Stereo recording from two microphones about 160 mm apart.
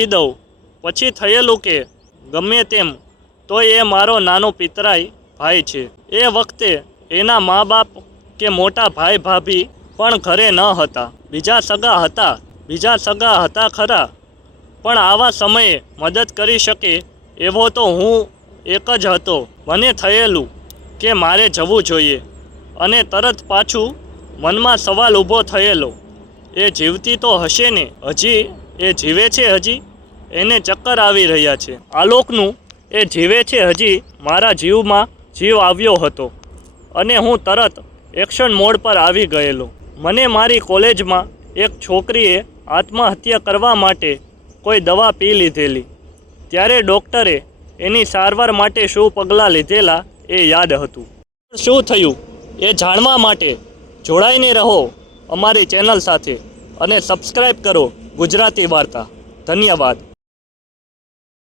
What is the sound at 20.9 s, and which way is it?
Speech, 15° left (ahead or behind).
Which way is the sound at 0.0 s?
10° left (ahead or behind).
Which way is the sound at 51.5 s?
30° left (ahead or behind).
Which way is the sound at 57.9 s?
40° left (ahead or behind).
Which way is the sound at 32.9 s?
10° left (ahead or behind).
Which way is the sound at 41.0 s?
15° left (ahead or behind).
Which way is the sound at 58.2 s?
20° left (ahead or behind).